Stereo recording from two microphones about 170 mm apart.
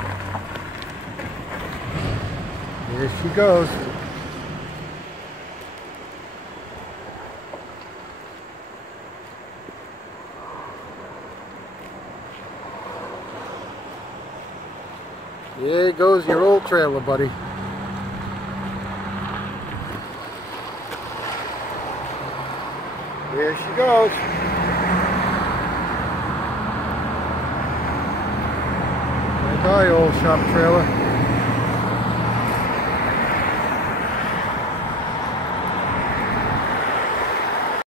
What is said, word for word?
Here she goes. There goes your old trailer, buddy. There she goes. Bye, old shop trailer.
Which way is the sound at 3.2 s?
15° left (ahead or behind).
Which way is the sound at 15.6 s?
30° left (ahead or behind).